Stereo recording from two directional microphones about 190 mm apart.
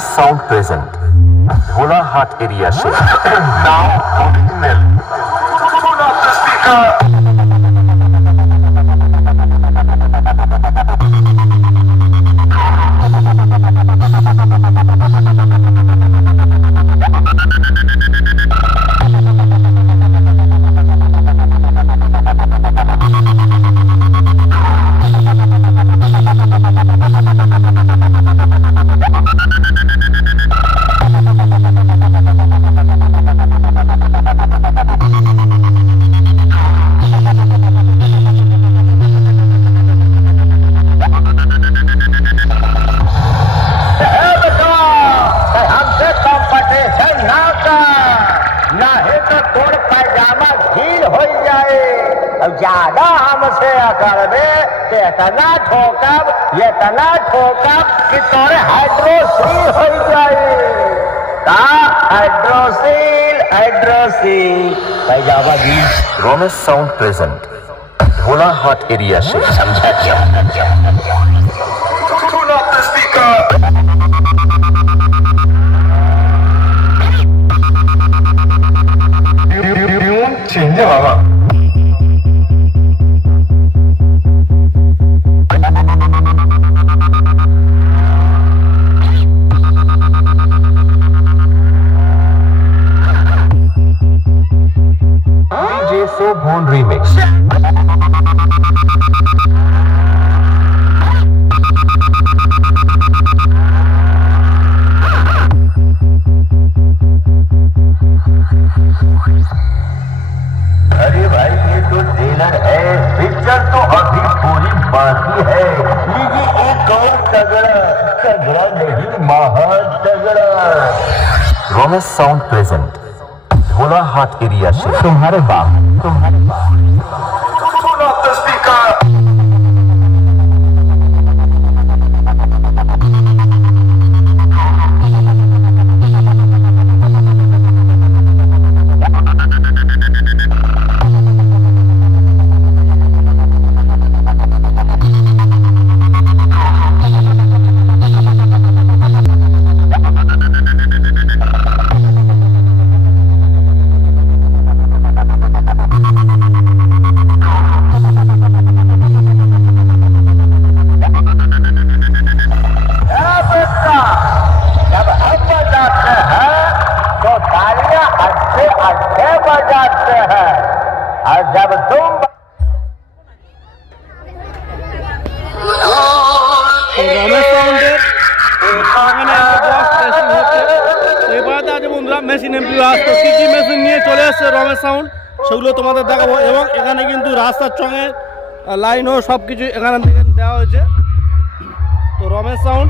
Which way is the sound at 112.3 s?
30° left (ahead or behind).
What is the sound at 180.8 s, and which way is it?
Music, 20° left (ahead or behind).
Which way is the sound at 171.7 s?
10° right (ahead or behind).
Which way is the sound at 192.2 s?
Centre (ahead or behind).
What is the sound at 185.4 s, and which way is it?
A man's voice, 30° left (ahead or behind).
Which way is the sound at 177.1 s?
Centre (ahead or behind).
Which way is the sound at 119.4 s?
25° right (ahead or behind).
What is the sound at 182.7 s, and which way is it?
A man's voice, 5° right (ahead or behind).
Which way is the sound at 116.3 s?
30° left (ahead or behind).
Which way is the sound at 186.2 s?
30° left (ahead or behind).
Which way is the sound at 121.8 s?
5° left (ahead or behind).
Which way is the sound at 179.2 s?
5° left (ahead or behind).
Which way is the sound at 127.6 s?
Centre (ahead or behind).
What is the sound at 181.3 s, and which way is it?
Chatter, centre (ahead or behind).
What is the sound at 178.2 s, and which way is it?
Music, 15° left (ahead or behind).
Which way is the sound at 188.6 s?
20° left (ahead or behind).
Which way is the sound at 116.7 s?
45° left (ahead or behind).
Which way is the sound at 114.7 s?
5° left (ahead or behind).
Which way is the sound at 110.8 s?
50° left (ahead or behind).